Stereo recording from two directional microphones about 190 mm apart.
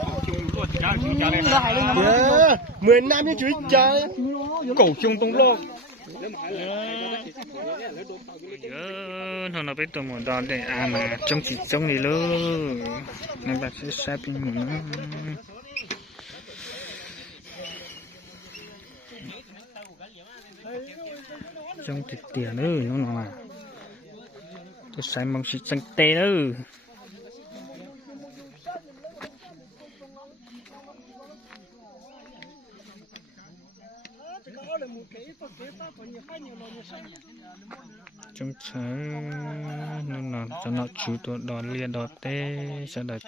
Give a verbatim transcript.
mười năm như chuối trái cổ chung tung lô thằng nào biết tụi mình đó để à mà trong chỉ trong này luôn nên bạn sẽ sai pin mình trong thịt tiền nữa nó nào mà tôi sai mong xịt xanh tê nữa trong trái nó làm cho nó chú tôi đón liền đón tê sẽ đợi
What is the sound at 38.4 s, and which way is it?
Sheep, 5° left (ahead or behind).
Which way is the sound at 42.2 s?
Centre (ahead or behind).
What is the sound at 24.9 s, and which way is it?
Speech, 20° left (ahead or behind).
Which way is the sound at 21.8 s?
10° left (ahead or behind).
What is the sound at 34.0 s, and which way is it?
Snake, 50° left (ahead or behind).